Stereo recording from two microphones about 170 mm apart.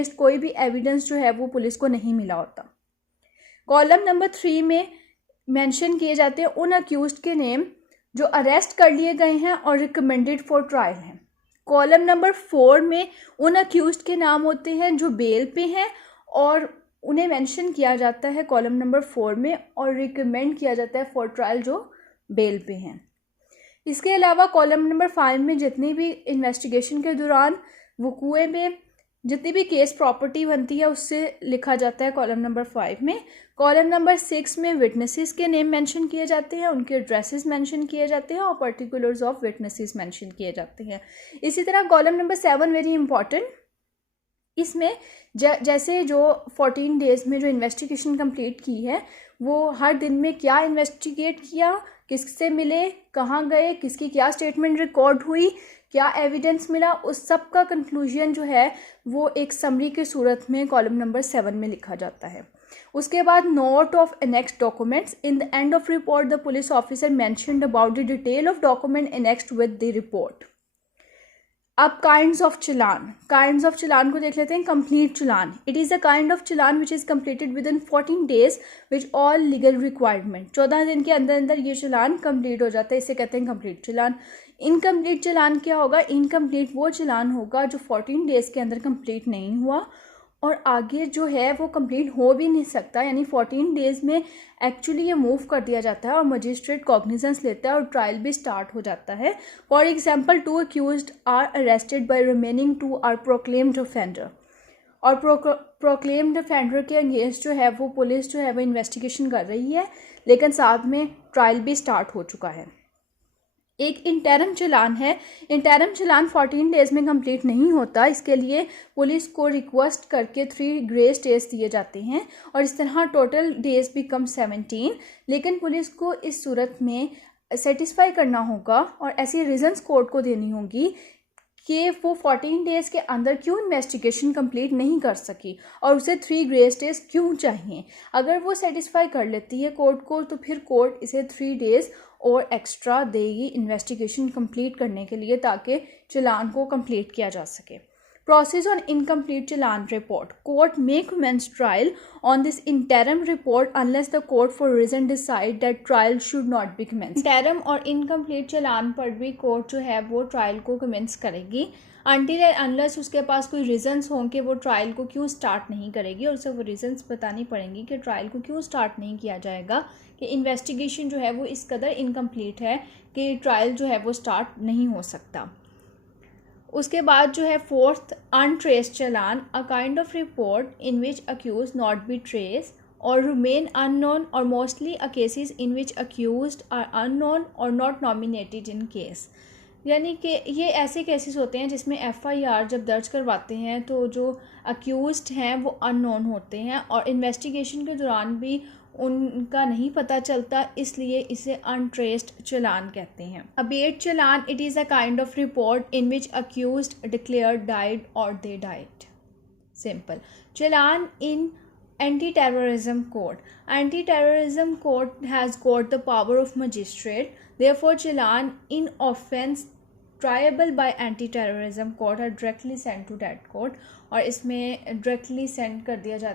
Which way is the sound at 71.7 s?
25° left (ahead or behind).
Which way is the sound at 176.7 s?
45° left (ahead or behind).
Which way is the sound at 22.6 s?
25° left (ahead or behind).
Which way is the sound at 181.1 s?
45° left (ahead or behind).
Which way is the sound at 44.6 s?
30° left (ahead or behind).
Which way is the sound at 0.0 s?
15° left (ahead or behind).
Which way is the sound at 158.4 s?
35° left (ahead or behind).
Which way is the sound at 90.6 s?
30° left (ahead or behind).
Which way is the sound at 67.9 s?
25° left (ahead or behind).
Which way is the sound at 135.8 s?
25° left (ahead or behind).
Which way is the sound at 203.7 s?
50° left (ahead or behind).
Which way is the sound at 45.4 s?
25° left (ahead or behind).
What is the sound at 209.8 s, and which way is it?
A woman's voice, 45° left (ahead or behind).